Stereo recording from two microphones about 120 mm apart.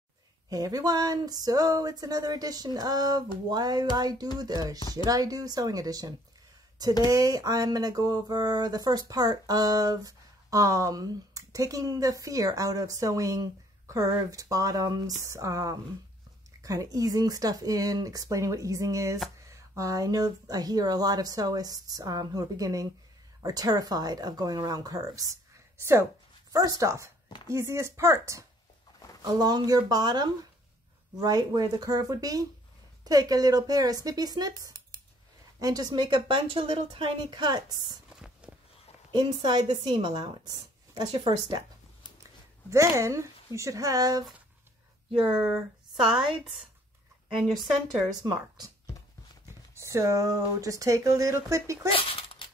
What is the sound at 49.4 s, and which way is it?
Speech, 25° right (ahead or behind).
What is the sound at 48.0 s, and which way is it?
Speech, 35° right (ahead or behind).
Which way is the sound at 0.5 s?
30° right (ahead or behind).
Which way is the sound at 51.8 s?
50° left (ahead or behind).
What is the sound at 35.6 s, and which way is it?
Speech, 30° right (ahead or behind).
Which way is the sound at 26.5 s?
30° right (ahead or behind).